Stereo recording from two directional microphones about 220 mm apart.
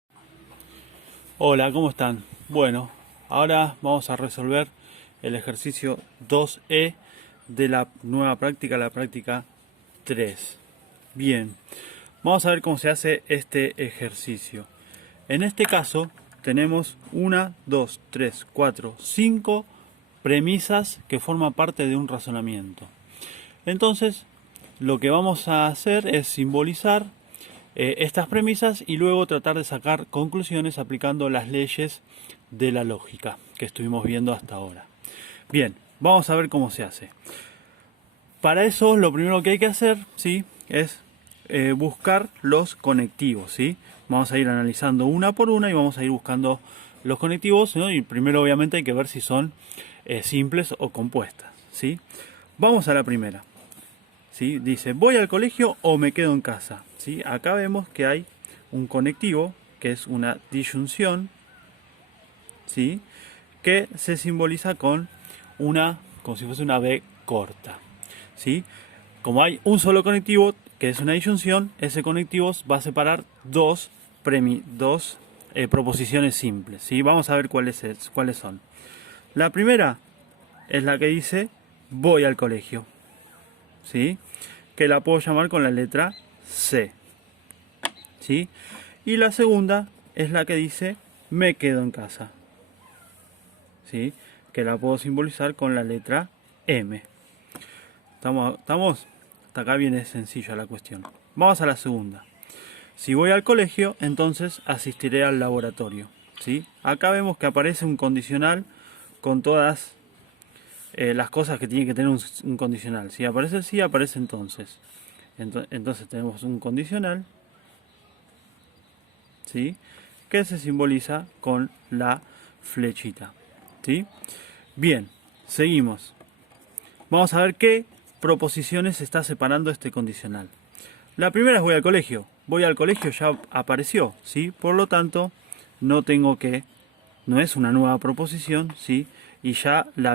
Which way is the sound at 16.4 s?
45° right (ahead or behind).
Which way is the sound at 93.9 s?
45° right (ahead or behind).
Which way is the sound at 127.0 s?
45° right (ahead or behind).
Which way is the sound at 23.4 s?
30° right (ahead or behind).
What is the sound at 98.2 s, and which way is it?
Speech, 45° right (ahead or behind).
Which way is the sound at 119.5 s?
45° right (ahead or behind).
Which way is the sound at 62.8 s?
45° right (ahead or behind).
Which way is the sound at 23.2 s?
30° right (ahead or behind).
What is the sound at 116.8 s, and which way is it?
Speech, 45° right (ahead or behind).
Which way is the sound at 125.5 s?
45° right (ahead or behind).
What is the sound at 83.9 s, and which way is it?
Speech, 45° right (ahead or behind).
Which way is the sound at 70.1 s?
40° right (ahead or behind).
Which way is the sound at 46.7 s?
35° right (ahead or behind).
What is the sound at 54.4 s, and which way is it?
Speech, 45° right (ahead or behind).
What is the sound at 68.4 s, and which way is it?
Speech, 45° right (ahead or behind).